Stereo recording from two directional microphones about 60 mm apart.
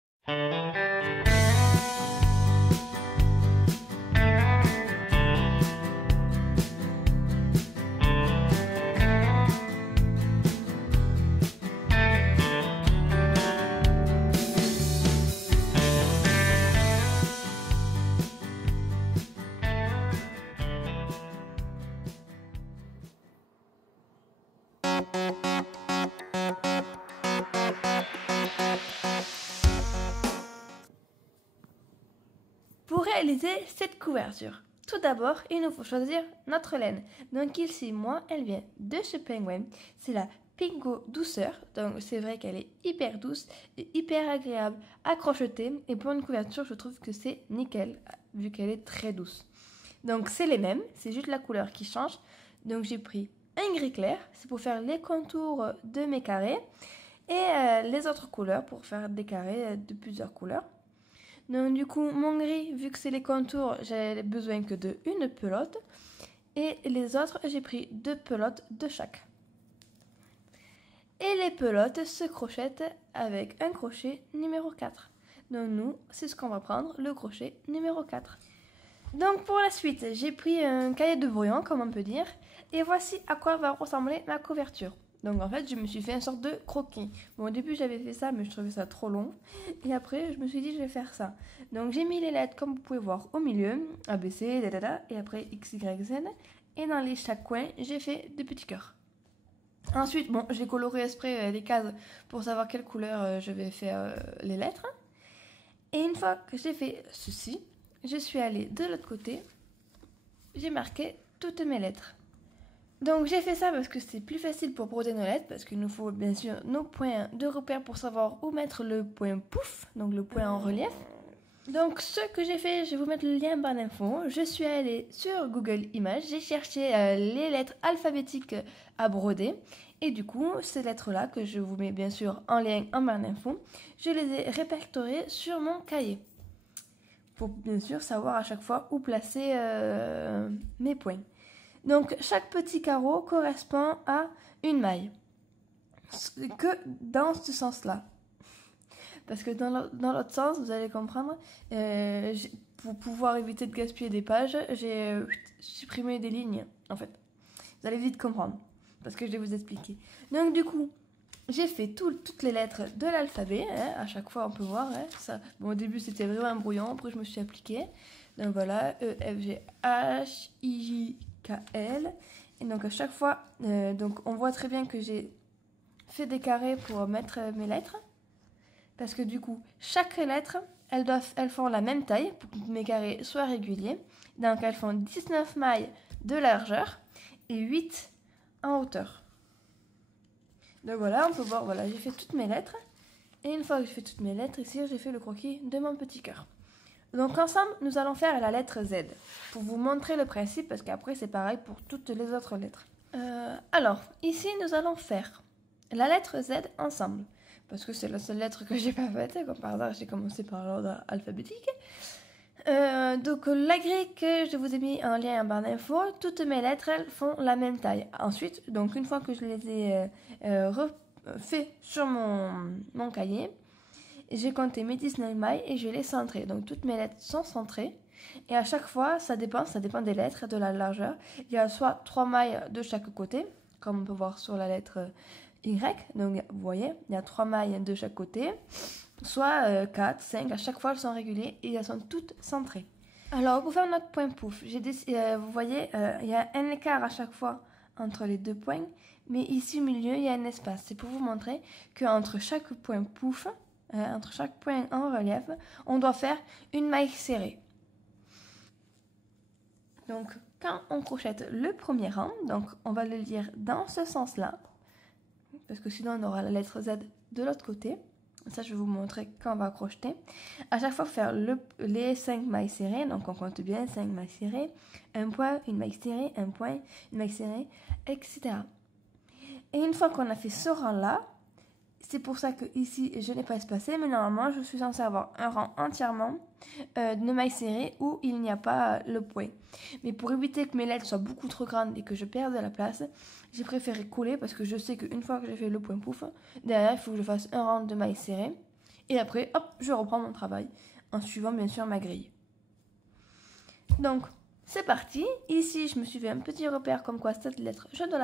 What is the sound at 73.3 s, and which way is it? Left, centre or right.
A woman's voice, right.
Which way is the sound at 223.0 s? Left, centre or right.
Centre.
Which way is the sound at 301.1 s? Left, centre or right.
Right.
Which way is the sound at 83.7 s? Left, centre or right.
Centre.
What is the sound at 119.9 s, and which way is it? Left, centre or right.
Speech, left.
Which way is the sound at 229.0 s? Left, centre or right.
Centre.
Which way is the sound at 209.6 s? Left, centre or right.
Centre.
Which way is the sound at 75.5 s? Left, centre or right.
Right.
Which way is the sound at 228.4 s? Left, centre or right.
Right.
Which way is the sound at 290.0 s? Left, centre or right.
Centre.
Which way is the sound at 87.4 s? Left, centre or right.
Right.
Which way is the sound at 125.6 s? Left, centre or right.
Right.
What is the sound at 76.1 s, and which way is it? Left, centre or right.
A woman's voice, right.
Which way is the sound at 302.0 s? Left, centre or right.
Right.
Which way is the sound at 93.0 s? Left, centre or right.
Right.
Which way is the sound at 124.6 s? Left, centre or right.
Right.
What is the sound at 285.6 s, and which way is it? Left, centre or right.
A woman's voice, centre.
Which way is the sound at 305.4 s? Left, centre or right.
Right.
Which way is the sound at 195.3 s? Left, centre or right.
Right.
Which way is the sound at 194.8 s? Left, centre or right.
Right.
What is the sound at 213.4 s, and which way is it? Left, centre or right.
Speech, centre.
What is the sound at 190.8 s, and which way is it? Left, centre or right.
A woman's voice, right.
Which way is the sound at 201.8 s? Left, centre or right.
Right.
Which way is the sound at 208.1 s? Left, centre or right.
Centre.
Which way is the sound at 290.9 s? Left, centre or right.
Centre.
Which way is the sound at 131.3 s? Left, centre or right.
Centre.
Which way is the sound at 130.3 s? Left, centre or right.
Right.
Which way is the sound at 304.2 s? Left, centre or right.
Right.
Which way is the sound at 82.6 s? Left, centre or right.
Right.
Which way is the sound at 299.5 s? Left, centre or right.
Right.